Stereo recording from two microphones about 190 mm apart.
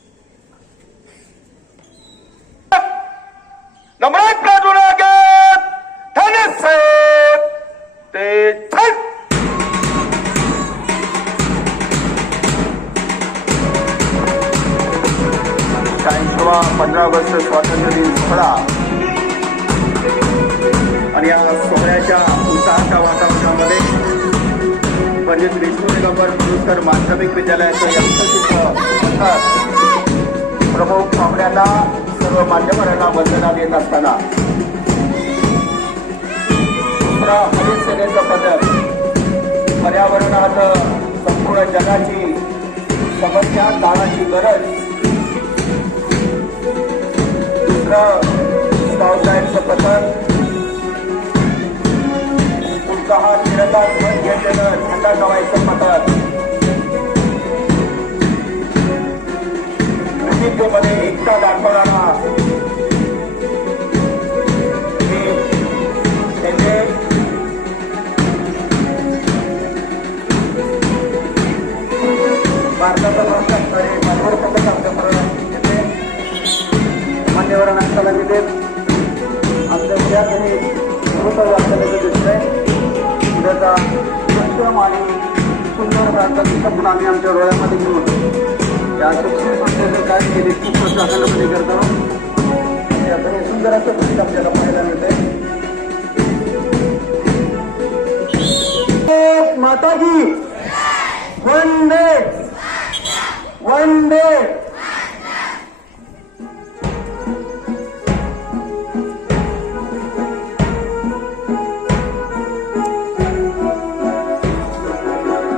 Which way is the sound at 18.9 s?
35° right (ahead or behind).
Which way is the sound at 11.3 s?
65° right (ahead or behind).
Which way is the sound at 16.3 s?
10° right (ahead or behind).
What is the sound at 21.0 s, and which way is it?
Music, 60° right (ahead or behind).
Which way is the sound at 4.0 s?
5° right (ahead or behind).